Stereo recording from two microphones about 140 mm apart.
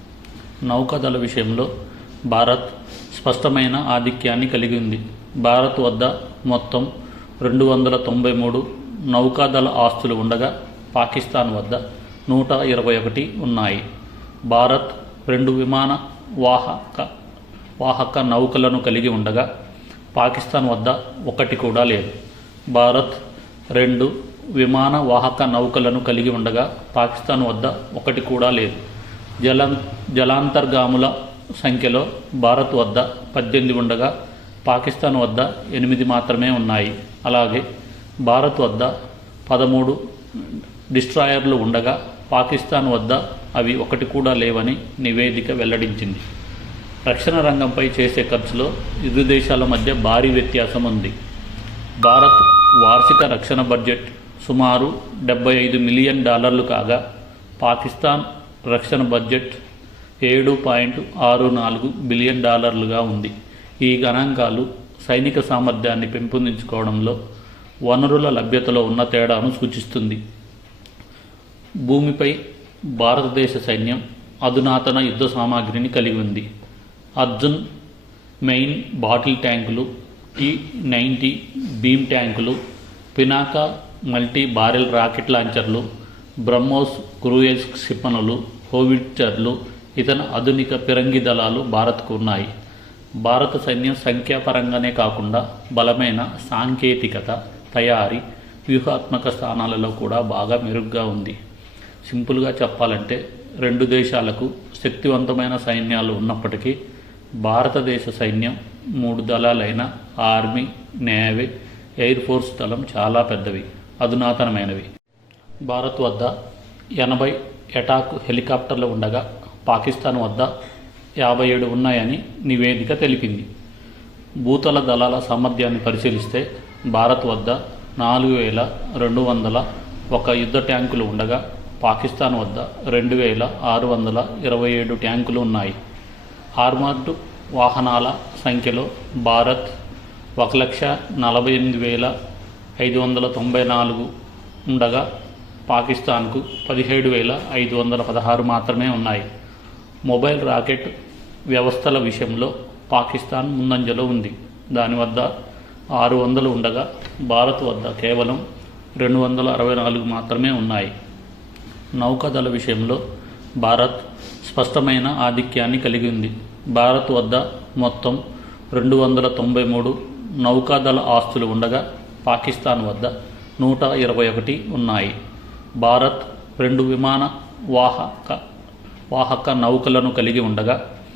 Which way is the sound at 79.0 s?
45° right (ahead or behind).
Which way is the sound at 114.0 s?
50° right (ahead or behind).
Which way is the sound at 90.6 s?
40° right (ahead or behind).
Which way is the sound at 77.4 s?
40° right (ahead or behind).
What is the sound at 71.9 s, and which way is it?
A man's voice, 45° right (ahead or behind).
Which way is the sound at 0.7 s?
40° right (ahead or behind).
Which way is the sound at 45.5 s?
50° right (ahead or behind).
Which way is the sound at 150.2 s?
45° right (ahead or behind).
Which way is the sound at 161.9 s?
40° right (ahead or behind).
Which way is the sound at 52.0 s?
45° right (ahead or behind).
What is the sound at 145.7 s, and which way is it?
A man's voice, 45° right (ahead or behind).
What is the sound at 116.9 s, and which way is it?
A man's voice, 40° right (ahead or behind).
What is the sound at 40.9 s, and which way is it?
A man's voice, 45° right (ahead or behind).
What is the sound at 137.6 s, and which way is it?
A man's voice, 40° right (ahead or behind).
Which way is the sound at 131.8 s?
40° right (ahead or behind).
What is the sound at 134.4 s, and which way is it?
A man's voice, 40° right (ahead or behind).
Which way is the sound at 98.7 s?
45° right (ahead or behind).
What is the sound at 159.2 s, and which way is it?
A man's voice, 40° right (ahead or behind).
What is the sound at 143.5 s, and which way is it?
A man's voice, 45° right (ahead or behind).